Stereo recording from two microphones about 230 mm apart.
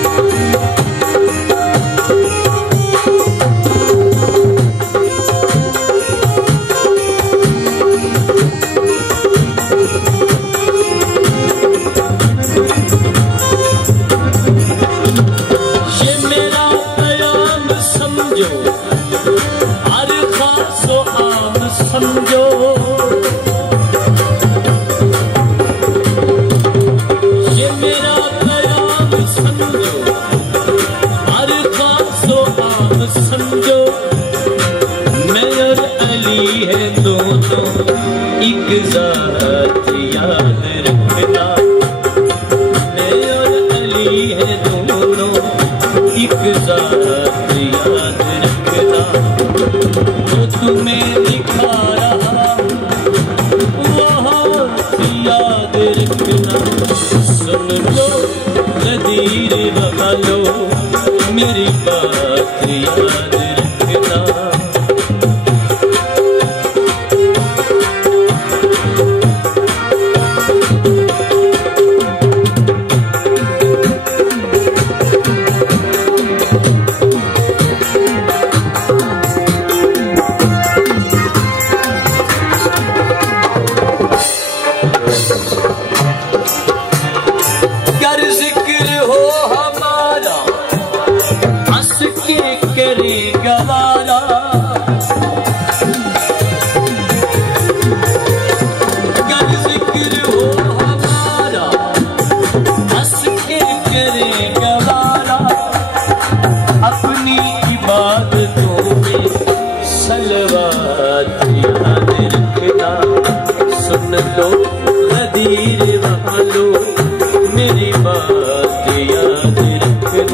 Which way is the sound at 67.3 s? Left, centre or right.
Right.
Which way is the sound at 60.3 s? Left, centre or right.
Right.